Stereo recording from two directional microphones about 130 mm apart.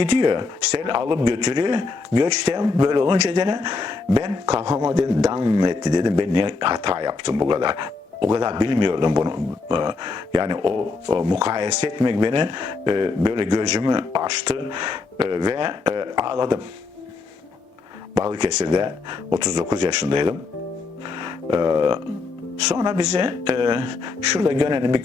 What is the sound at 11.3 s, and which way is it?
A man's voice, 45° right (ahead or behind).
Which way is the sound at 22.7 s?
35° right (ahead or behind).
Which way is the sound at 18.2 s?
35° right (ahead or behind).